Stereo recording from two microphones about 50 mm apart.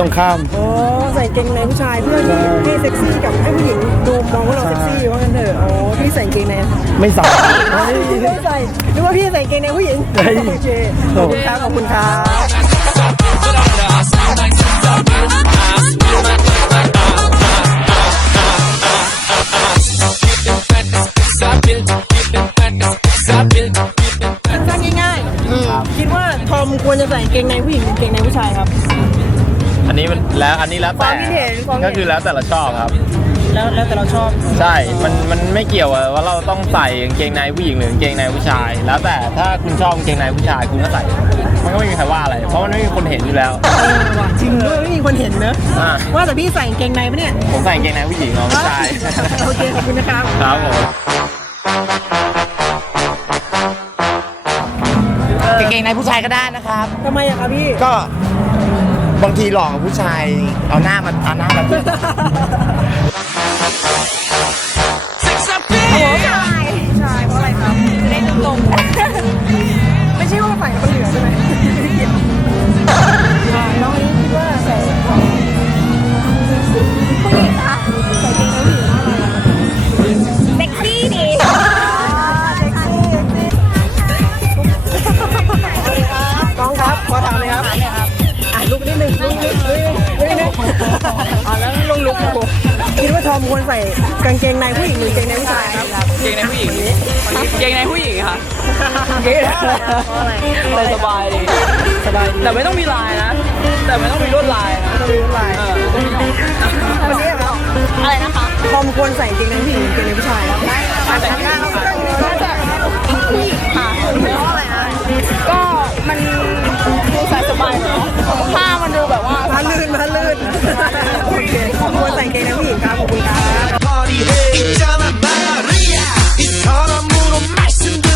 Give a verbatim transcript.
ตรงข้ามโอ้ใส่เกงในผู้ชายเพื่อให้เซ็กซี่กับให้ผู้หญิงดูมองว่าเราเซ็กซี่ว่างั้นเถอะโอ้พี่ใส่เกงในไม่ใส่ไม่ใส่นึกว่าพี่ใส่เกงในผู้หญิงโอเคขอบคุณครับขอบคุณครับสั้นๆง่ายๆคิดว่าทอมควรจะใส่เกงในผู้หญิงหรือเกงในผู้ชายครับอันนี้มันแล้วอันนี้แล้วแต่ก็คือแล้วแต่เราชอบครับแล้วแล้วแต่เราชอบใช่มันมันไม่เกี่ยวว่าเราต้องใส่กางเกงในผู้หญิงหรือกางเกงในผู้ชายแล้วแต่ถ้าคุณชอบกางเกงในผู้ชายคุณก็ใส่มันก็ไม่มีใครว่าอะไรเพราะมันไม่มีคนเห็นอยู่แล้วจริงด้วยไม่มีคนเห็นเนอะว่าแต่พี่ใส่กางเกงในปะเนี่ยผมใส่กางเกงในผู้หญิงเอาผู้ชายโอเคขอบคุณนะครับครับผมกางเกงในผู้ชายก็ได้นะครับทำไมอะครับพี่ก็บางทีหลอกผู้ชายเอาหน้ามาเอาหน้ามาโอ้ยผู้ชายเพราะอะไรครับจะได้ตรงๆไม่ใช่ว่าใส่คนเหลือใช่ไหมน้องนี้คิดว่าใส่ผู้หญิงค่ะใส่เกงในผู้หญิงว่าอะไรเซ็กซี่ดีน้องครับขอถามเลยครับลุกนิดนึงลุกนิดนึงลุกนิดนึงอ๋อแล้วลงลุกนะผมคิดว่าทอมควรใส่กางเกงในผู้หญิงหรือกางเกงในผู้ชายครับกางเกงในผู้หญิงนี้กางเกงในผู้หญิงค่ะเก๋ใส่สบายดีสบายแต่ไม่ต้องมีลายนะแต่ไม่ต้องมีลวดลายนะต้องมีลวดลายวันนี้ครับอะไรนะคะทอมควรใส่กางเกงในผู้หญิงหรือกางเกงในผู้ชายครับใส่หน้าเขาผู้หญิงค่ะเพราะอะไรนะก็มันดูใส่สบายเนาะผ้ามันดูแบบว่าผ้าลื่นผ้าลื่นโอเคควรใส่เกงในผู้หญิงครับขอบคุณครับ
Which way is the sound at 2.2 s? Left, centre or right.
Right.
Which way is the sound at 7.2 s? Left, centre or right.
Centre.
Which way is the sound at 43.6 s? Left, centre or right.
Centre.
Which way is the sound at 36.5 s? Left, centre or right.
Right.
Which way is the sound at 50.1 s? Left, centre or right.
Right.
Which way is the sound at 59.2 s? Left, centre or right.
Centre.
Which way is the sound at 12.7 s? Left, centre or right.
Centre.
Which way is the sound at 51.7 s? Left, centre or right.
Centre.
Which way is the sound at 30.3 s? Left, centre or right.
Centre.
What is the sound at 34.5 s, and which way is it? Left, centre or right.
Speech, centre.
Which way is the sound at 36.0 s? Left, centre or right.
Centre.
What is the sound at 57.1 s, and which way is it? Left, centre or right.
Speech, left.